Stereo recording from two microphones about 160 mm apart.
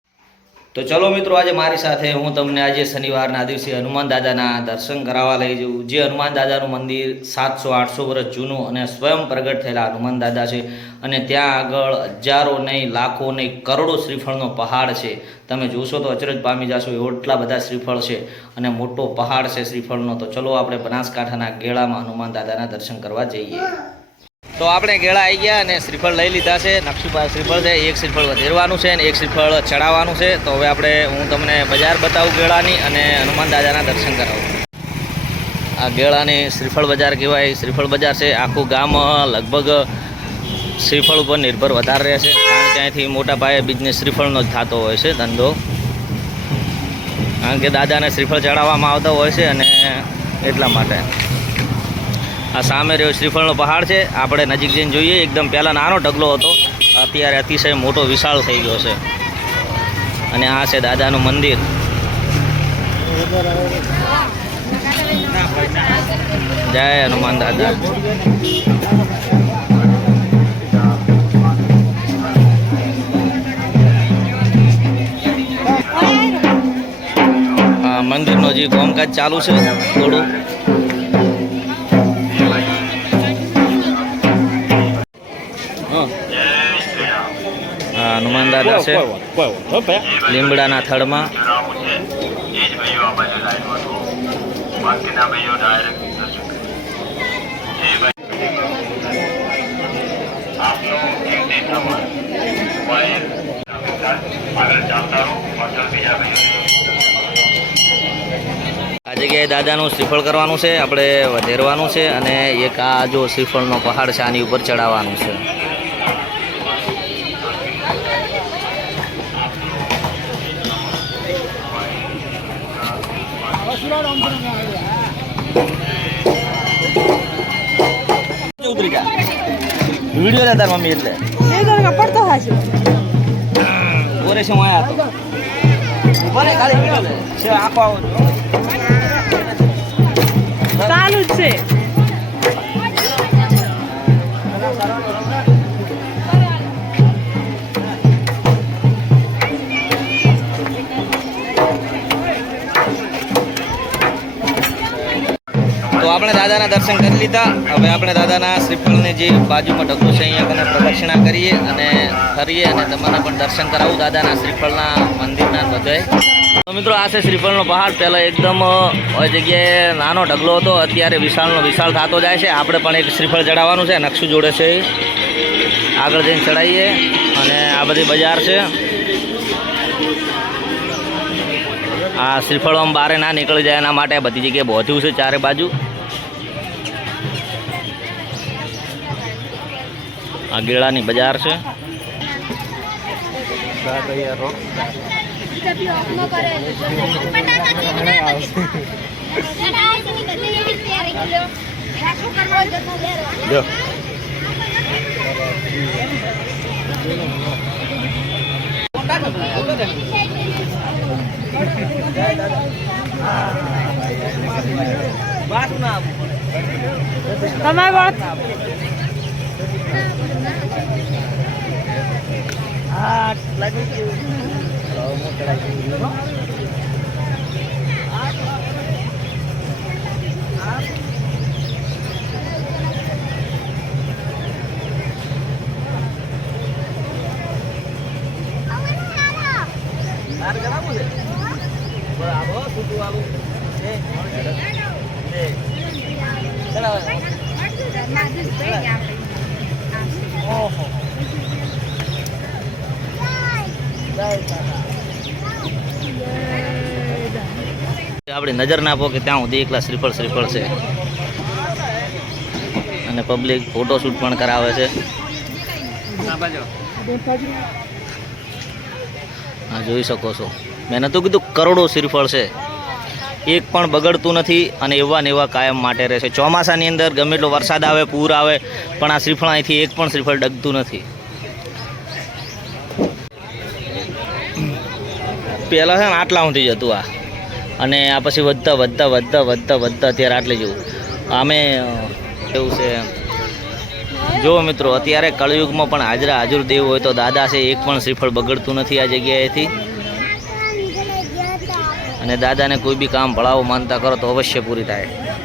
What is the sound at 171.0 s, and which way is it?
Speech, 10° right (ahead or behind).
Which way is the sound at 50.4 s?
15° right (ahead or behind).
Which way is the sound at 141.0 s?
15° right (ahead or behind).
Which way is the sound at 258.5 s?
5° right (ahead or behind).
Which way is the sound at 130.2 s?
25° right (ahead or behind).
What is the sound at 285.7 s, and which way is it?
Speech, 10° left (ahead or behind).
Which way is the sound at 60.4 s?
5° right (ahead or behind).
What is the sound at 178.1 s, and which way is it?
A man's voice, 5° right (ahead or behind).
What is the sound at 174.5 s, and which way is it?
Speech, 20° right (ahead or behind).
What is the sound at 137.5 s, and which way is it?
Speech, 15° right (ahead or behind).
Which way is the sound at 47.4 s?
Centre (ahead or behind).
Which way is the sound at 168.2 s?
10° right (ahead or behind).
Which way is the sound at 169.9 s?
15° left (ahead or behind).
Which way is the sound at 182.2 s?
10° right (ahead or behind).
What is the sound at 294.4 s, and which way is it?
Speech, centre (ahead or behind).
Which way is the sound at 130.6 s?
5° right (ahead or behind).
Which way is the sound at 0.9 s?
Centre (ahead or behind).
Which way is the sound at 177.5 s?
15° right (ahead or behind).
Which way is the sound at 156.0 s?
Centre (ahead or behind).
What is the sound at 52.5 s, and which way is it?
Speech, 5° right (ahead or behind).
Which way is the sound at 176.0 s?
15° right (ahead or behind).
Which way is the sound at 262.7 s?
5° right (ahead or behind).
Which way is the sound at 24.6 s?
Centre (ahead or behind).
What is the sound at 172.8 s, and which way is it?
A man's voice, 5° right (ahead or behind).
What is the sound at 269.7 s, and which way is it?
A man's voice, centre (ahead or behind).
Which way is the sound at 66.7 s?
Centre (ahead or behind).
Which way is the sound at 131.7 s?
15° left (ahead or behind).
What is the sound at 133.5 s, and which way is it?
Music, 70° left (ahead or behind).